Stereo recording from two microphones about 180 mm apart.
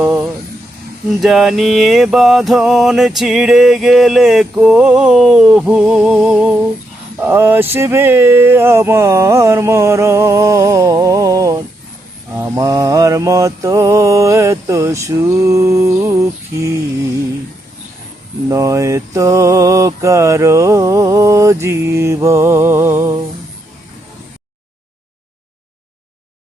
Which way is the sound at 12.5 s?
20° right (ahead or behind).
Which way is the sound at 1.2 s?
Centre (ahead or behind).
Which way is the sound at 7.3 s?
10° right (ahead or behind).